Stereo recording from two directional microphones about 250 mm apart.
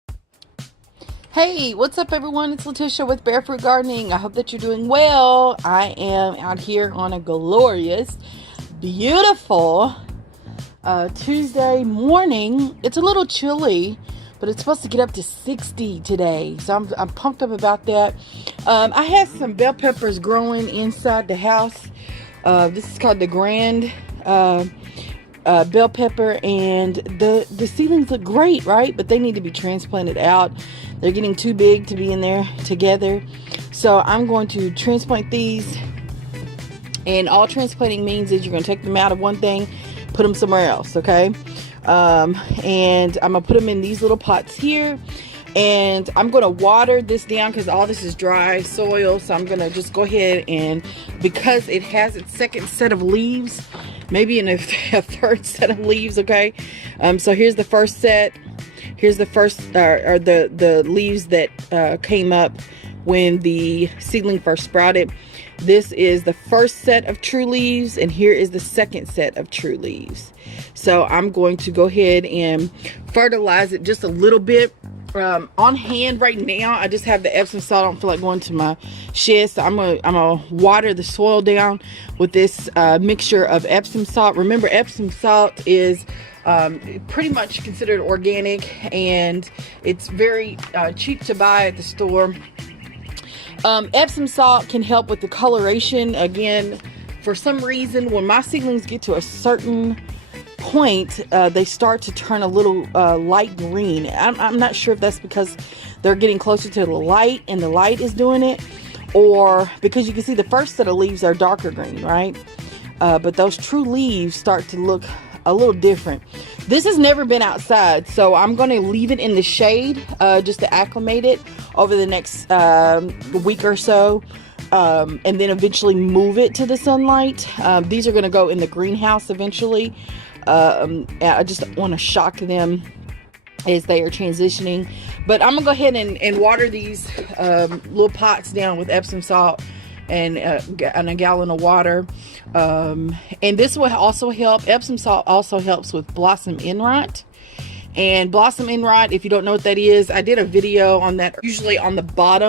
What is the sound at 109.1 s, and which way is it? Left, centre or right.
Speech, right.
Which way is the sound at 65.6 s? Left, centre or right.
Right.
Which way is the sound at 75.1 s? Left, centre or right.
Centre.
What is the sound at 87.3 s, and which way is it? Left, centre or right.
Speech, right.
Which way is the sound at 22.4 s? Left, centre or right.
Right.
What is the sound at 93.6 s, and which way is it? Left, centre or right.
Speech, right.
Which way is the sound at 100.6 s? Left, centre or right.
Right.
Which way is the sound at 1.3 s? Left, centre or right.
Centre.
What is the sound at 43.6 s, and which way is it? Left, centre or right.
Speech, right.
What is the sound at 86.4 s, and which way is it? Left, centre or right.
Music, right.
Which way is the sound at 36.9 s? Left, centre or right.
Right.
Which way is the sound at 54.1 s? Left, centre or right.
Right.